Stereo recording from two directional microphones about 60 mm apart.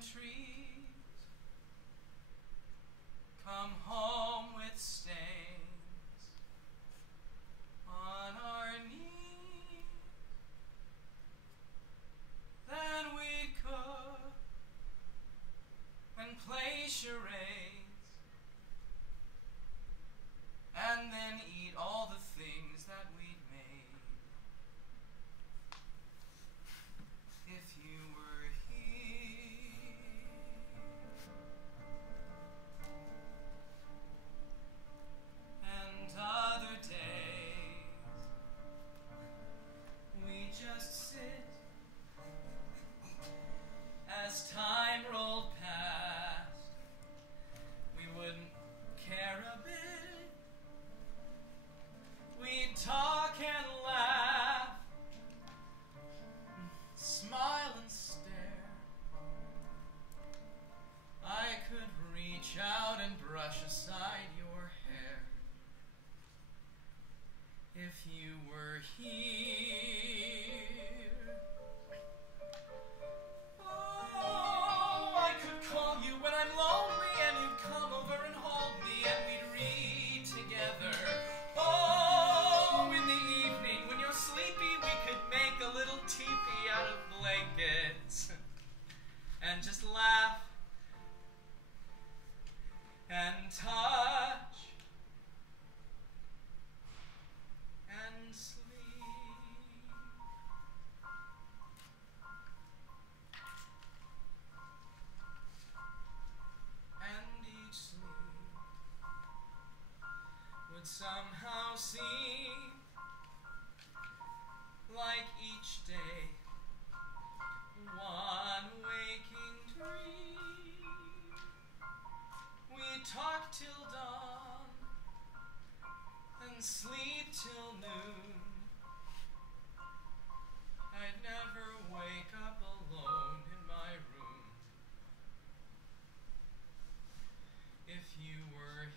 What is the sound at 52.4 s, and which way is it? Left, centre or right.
Music, right.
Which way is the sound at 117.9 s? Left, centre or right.
Centre.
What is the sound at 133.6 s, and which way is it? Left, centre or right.
Music, centre.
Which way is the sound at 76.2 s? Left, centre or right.
Right.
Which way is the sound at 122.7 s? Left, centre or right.
Centre.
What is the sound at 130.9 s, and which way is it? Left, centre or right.
Music, centre.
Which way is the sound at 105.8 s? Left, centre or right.
Centre.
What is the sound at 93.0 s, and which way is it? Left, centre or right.
Music, centre.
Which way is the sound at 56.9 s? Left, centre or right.
Right.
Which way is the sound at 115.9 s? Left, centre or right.
Centre.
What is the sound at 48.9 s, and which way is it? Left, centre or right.
Music, right.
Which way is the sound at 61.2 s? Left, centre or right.
Right.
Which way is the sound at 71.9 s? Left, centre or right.
Right.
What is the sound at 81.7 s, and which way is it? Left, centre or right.
Music, right.